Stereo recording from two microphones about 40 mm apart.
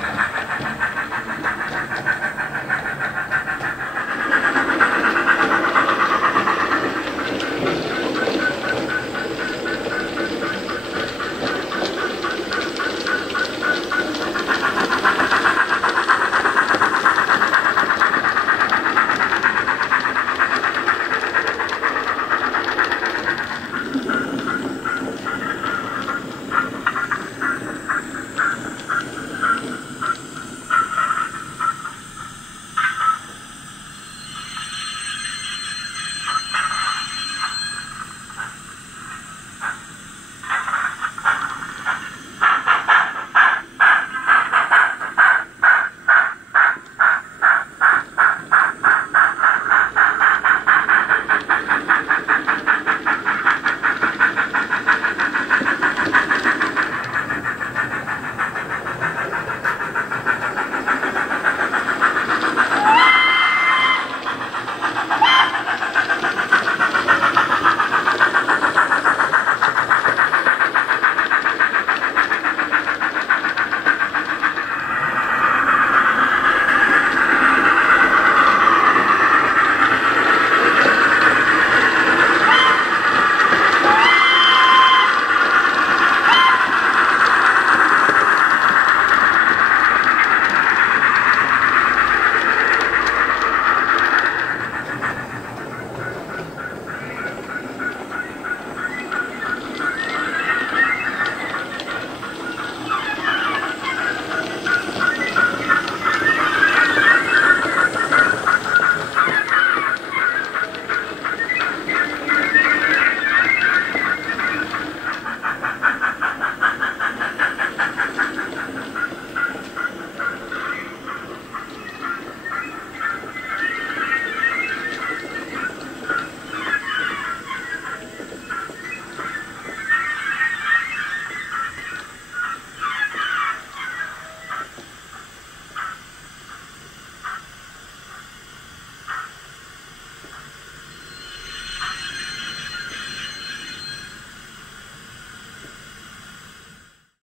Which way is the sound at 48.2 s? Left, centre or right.
Right.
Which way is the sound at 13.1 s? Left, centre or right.
Centre.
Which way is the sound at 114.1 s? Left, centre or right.
Centre.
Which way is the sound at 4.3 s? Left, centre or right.
Centre.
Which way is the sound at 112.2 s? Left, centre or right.
Left.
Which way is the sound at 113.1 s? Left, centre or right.
Left.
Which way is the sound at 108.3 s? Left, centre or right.
Left.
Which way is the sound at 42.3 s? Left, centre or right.
Centre.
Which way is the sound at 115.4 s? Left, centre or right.
Centre.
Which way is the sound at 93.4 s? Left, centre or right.
Left.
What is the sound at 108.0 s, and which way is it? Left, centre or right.
Duck, centre.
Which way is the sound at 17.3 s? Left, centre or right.
Left.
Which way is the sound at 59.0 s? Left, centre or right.
Centre.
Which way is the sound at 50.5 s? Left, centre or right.
Right.